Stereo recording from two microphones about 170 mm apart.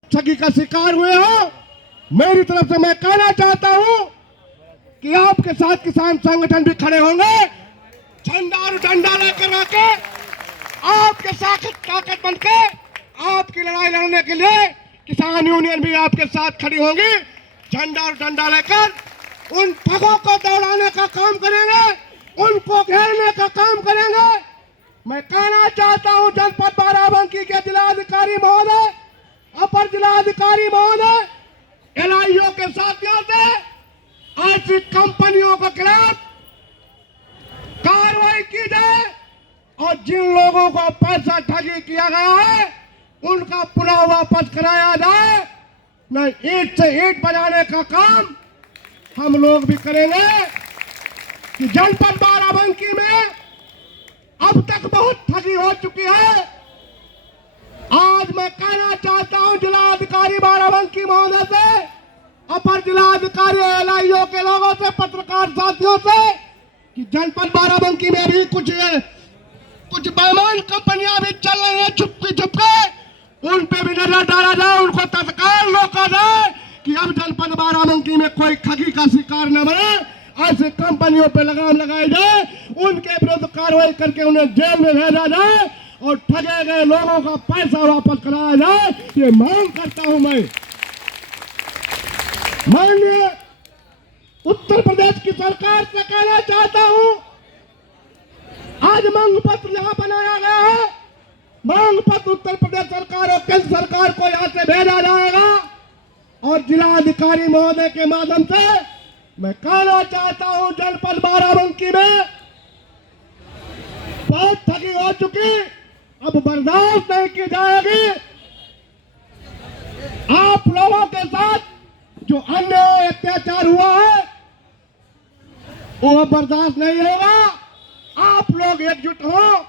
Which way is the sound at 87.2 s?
55° left (ahead or behind).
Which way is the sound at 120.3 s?
45° left (ahead or behind).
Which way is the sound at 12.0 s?
65° right (ahead or behind).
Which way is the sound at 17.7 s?
5° left (ahead or behind).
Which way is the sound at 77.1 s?
35° left (ahead or behind).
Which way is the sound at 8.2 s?
30° left (ahead or behind).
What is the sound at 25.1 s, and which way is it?
A man's voice, 55° left (ahead or behind).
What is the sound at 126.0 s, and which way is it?
A man's voice, 55° left (ahead or behind).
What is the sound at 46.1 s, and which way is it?
A man's voice, 55° left (ahead or behind).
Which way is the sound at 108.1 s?
55° left (ahead or behind).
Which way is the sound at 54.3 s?
60° left (ahead or behind).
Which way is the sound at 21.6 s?
40° left (ahead or behind).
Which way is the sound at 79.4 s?
40° left (ahead or behind).